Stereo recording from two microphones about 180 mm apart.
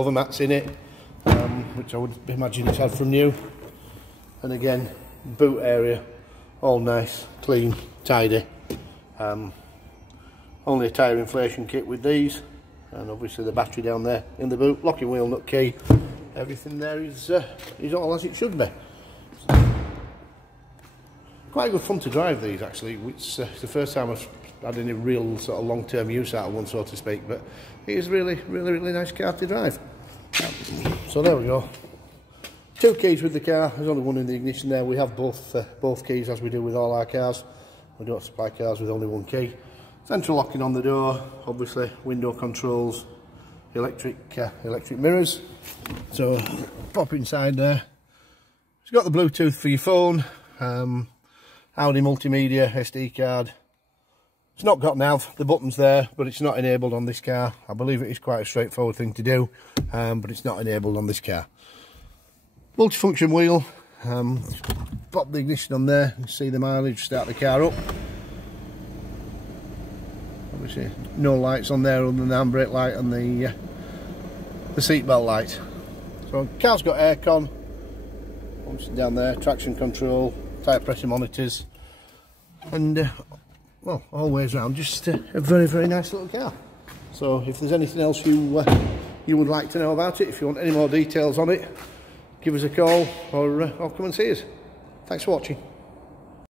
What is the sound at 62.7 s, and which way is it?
Speech, 5° left (ahead or behind).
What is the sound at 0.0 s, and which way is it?
A man's voice, centre (ahead or behind).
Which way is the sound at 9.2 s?
10° left (ahead or behind).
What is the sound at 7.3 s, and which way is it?
Speech, 25° left (ahead or behind).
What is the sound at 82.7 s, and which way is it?
Speech, 15° left (ahead or behind).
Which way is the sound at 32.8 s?
15° left (ahead or behind).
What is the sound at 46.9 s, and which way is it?
A man's voice, 20° left (ahead or behind).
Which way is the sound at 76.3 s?
25° left (ahead or behind).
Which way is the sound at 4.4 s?
20° left (ahead or behind).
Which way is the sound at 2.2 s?
40° left (ahead or behind).